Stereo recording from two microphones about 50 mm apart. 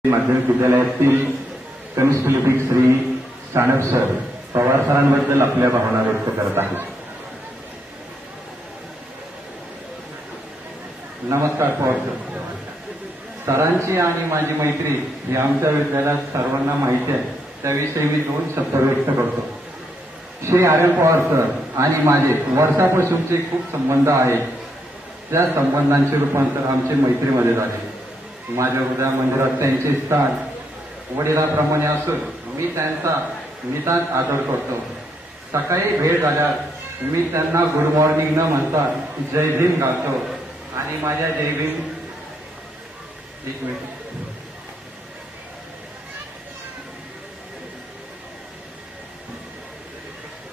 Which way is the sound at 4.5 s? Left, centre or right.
Right.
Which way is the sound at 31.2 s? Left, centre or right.
Right.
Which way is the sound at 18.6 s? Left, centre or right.
Right.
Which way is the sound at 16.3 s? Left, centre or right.
Right.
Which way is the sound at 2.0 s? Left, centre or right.
Right.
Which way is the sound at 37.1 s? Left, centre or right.
Right.